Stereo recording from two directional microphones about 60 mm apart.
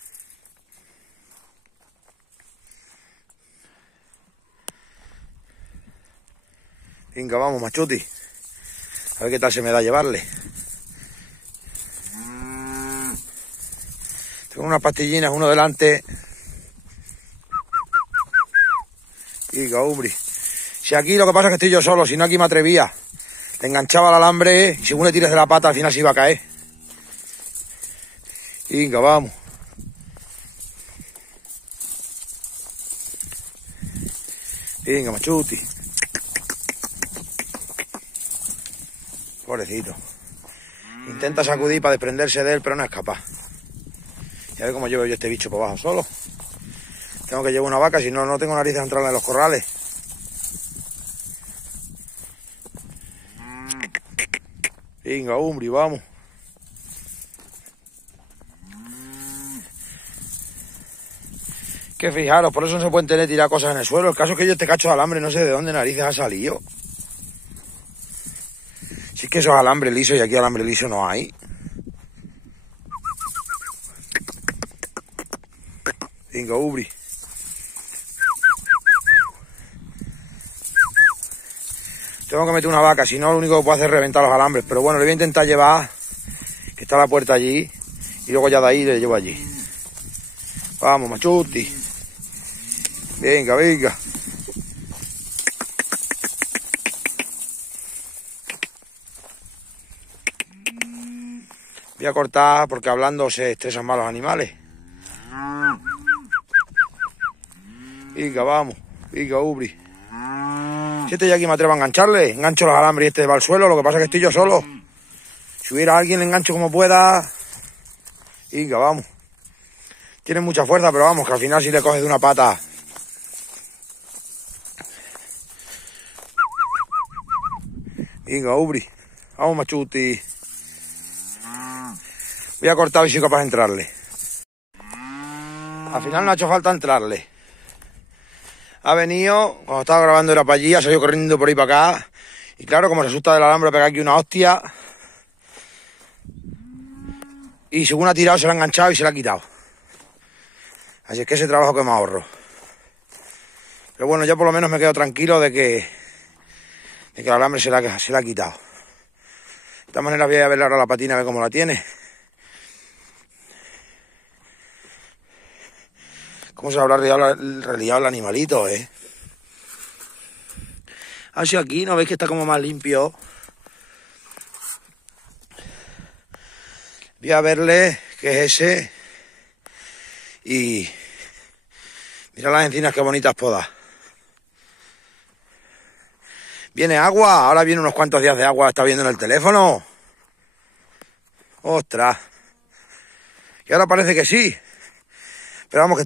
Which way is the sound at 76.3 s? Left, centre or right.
Right.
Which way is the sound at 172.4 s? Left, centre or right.
Left.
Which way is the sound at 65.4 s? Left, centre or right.
Right.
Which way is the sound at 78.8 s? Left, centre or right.
Right.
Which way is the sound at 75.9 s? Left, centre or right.
Right.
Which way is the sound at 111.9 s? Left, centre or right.
Right.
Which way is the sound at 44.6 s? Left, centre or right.
Right.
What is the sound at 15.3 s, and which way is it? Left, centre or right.
Speech, right.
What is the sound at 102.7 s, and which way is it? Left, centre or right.
Speech, centre.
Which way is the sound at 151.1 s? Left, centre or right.
Right.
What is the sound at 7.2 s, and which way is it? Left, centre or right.
Speech, right.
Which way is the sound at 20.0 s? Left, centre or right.
Right.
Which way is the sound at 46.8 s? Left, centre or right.
Right.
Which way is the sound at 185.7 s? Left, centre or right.
Right.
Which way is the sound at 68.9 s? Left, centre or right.
Right.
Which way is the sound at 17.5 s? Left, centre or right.
Right.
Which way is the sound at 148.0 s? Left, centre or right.
Centre.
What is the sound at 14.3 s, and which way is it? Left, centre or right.
Speech, right.